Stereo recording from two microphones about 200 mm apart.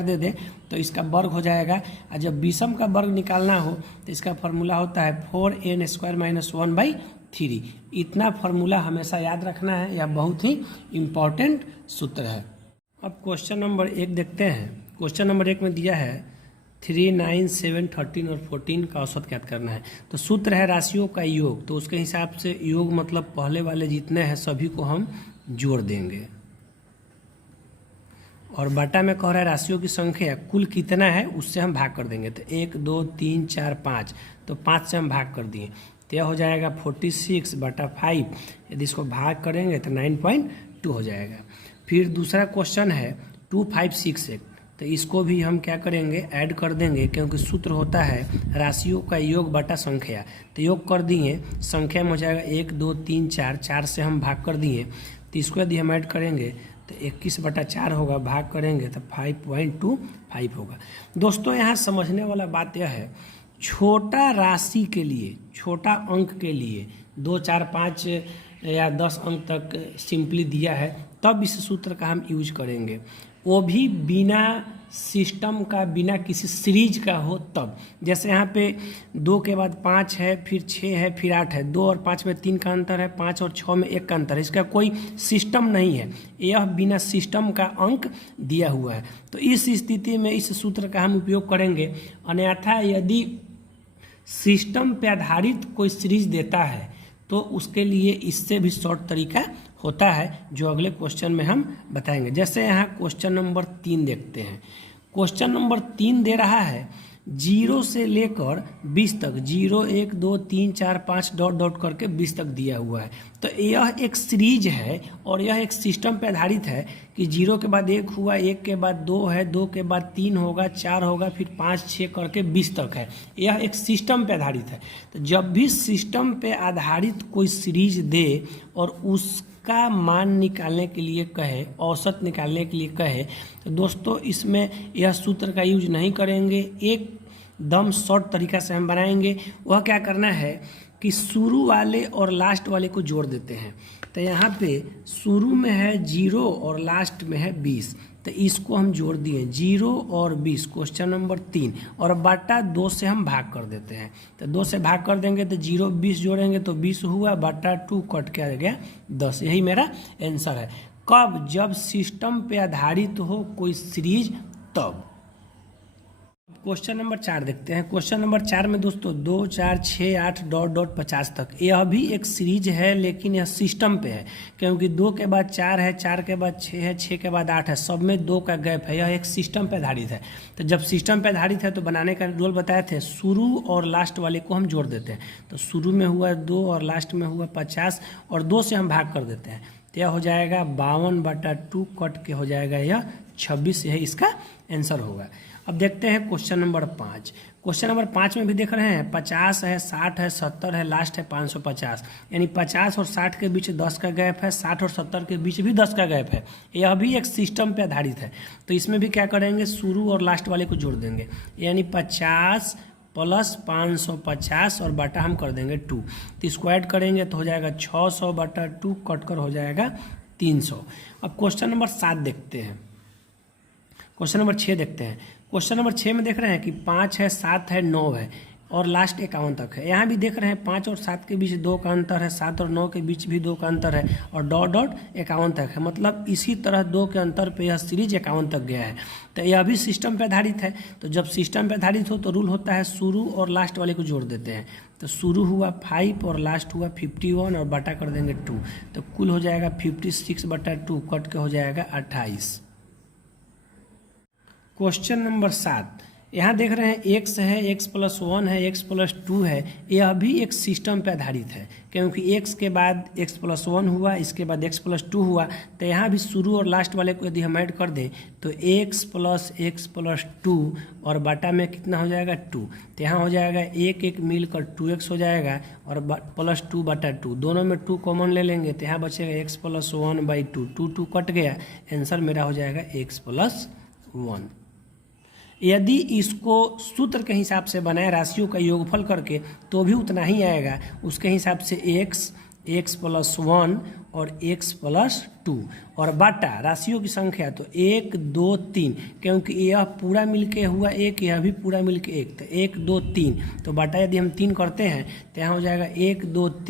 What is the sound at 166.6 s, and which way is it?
Speech, 40° left (ahead or behind).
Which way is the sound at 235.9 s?
40° left (ahead or behind).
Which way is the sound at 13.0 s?
40° left (ahead or behind).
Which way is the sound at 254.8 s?
40° left (ahead or behind).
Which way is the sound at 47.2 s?
45° left (ahead or behind).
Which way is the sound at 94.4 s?
45° left (ahead or behind).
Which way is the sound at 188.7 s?
40° left (ahead or behind).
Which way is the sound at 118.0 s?
40° left (ahead or behind).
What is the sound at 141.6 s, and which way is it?
Speech, 45° left (ahead or behind).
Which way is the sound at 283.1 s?
45° left (ahead or behind).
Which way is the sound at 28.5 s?
40° left (ahead or behind).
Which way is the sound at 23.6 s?
45° left (ahead or behind).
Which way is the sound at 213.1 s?
40° left (ahead or behind).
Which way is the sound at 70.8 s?
40° left (ahead or behind).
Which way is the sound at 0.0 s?
35° left (ahead or behind).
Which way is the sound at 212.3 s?
40° left (ahead or behind).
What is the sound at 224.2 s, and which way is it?
Speech, 40° left (ahead or behind).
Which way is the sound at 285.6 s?
35° left (ahead or behind).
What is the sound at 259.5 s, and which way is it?
A man's voice, 40° left (ahead or behind).